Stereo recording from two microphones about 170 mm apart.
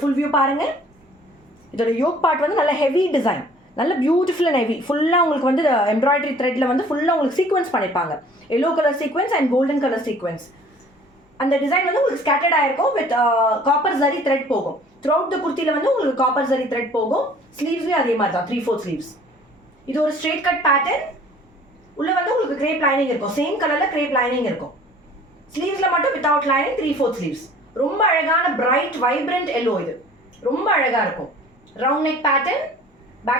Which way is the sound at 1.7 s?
25° left (ahead or behind).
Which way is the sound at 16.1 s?
25° left (ahead or behind).